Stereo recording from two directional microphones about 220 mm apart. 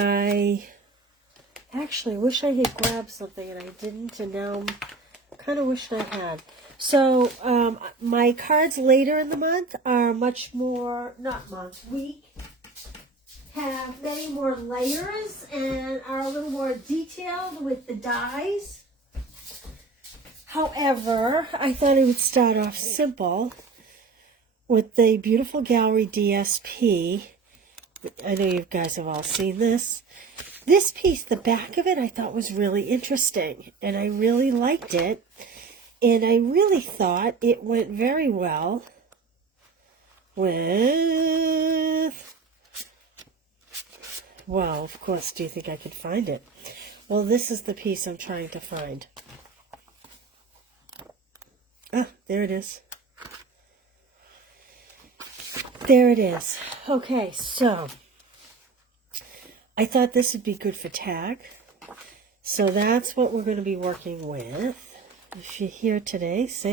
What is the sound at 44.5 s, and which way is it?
Speech, 45° right (ahead or behind).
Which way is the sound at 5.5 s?
15° right (ahead or behind).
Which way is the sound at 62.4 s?
40° right (ahead or behind).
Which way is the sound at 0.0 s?
45° right (ahead or behind).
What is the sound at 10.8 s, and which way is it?
Speech, 15° right (ahead or behind).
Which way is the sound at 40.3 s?
40° right (ahead or behind).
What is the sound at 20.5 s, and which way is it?
A woman's voice, 15° right (ahead or behind).